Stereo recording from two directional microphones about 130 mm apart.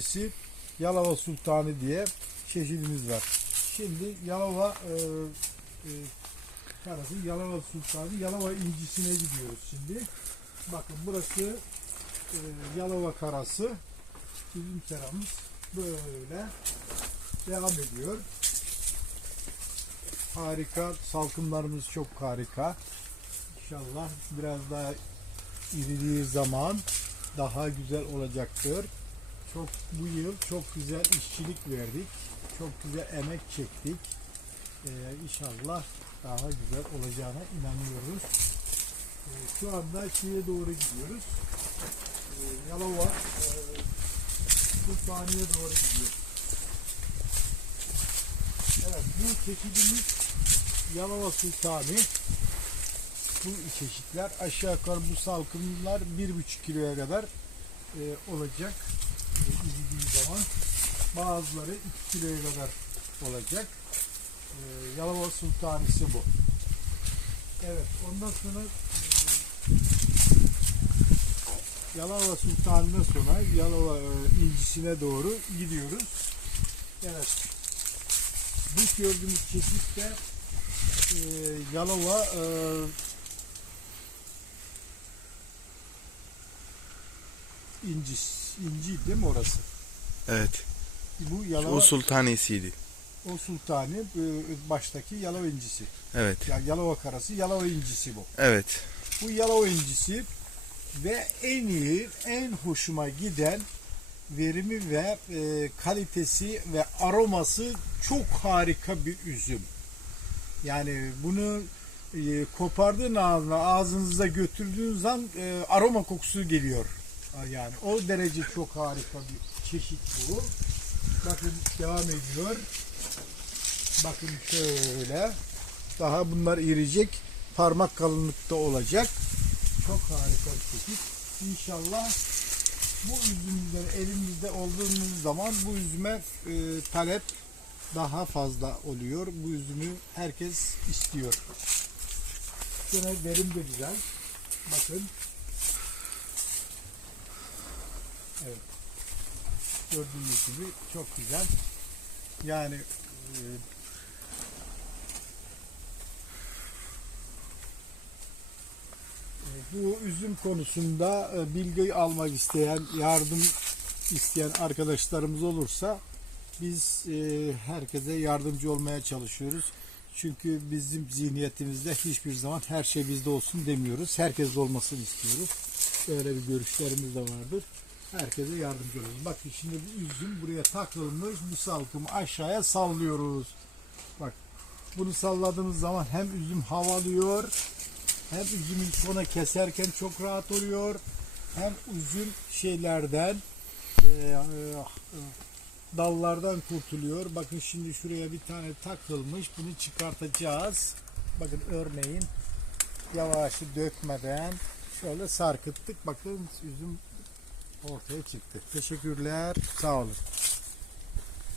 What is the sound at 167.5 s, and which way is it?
Speech, 5° left (ahead or behind).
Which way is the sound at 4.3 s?
10° right (ahead or behind).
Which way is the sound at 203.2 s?
15° left (ahead or behind).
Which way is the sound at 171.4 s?
Centre (ahead or behind).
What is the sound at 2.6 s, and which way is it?
Speech, 20° right (ahead or behind).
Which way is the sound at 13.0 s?
5° left (ahead or behind).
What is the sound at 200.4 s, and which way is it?
Speech, 15° left (ahead or behind).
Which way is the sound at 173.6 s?
Centre (ahead or behind).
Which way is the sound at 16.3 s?
Centre (ahead or behind).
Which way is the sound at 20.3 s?
Centre (ahead or behind).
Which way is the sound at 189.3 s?
25° left (ahead or behind).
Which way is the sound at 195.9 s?
10° left (ahead or behind).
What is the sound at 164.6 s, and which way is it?
Speech, centre (ahead or behind).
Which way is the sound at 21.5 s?
20° right (ahead or behind).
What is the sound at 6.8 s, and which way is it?
Speech, 5° left (ahead or behind).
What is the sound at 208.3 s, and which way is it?
Speech, 20° left (ahead or behind).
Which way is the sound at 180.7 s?
5° left (ahead or behind).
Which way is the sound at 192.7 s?
20° left (ahead or behind).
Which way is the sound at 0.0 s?
Centre (ahead or behind).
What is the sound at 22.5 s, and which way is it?
Speech, centre (ahead or behind).